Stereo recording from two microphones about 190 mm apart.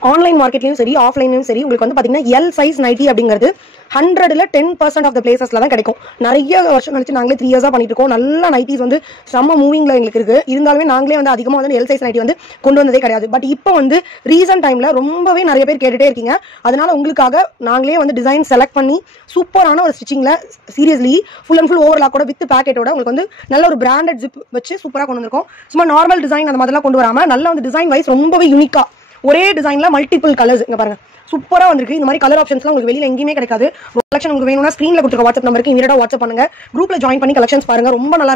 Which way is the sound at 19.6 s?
20° left (ahead or behind).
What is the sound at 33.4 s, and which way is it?
Speech, 10° right (ahead or behind).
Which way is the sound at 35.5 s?
20° left (ahead or behind).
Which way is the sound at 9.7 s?
15° left (ahead or behind).